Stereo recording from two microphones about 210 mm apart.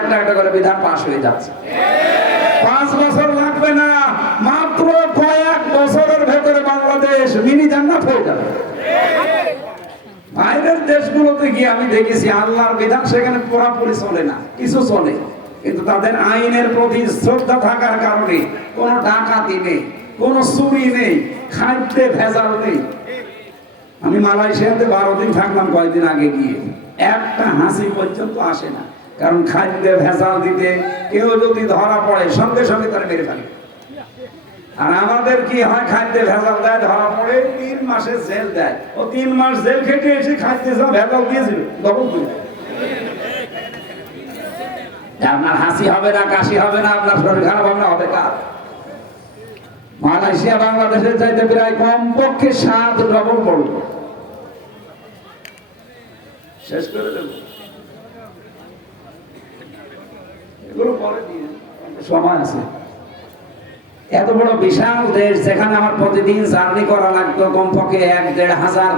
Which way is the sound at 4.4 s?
45° left (ahead or behind).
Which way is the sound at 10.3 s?
45° left (ahead or behind).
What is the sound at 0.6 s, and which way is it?
A man's voice, 45° left (ahead or behind).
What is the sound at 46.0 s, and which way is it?
A man's voice, 45° left (ahead or behind).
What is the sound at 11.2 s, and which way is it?
A man's voice, 45° left (ahead or behind).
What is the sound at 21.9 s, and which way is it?
A man's voice, 45° left (ahead or behind).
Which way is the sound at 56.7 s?
45° left (ahead or behind).